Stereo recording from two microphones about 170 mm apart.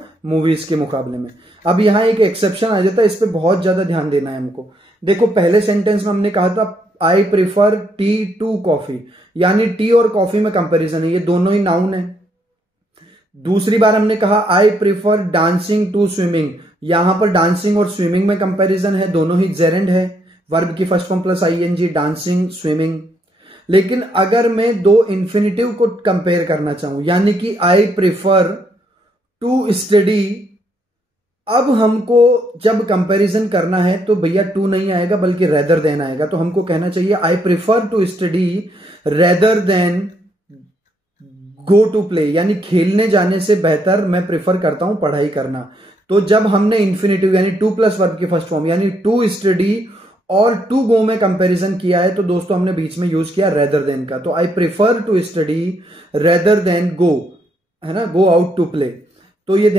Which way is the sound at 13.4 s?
30° right (ahead or behind).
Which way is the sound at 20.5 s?
30° right (ahead or behind).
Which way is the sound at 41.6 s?
30° right (ahead or behind).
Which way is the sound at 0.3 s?
35° right (ahead or behind).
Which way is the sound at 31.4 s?
30° right (ahead or behind).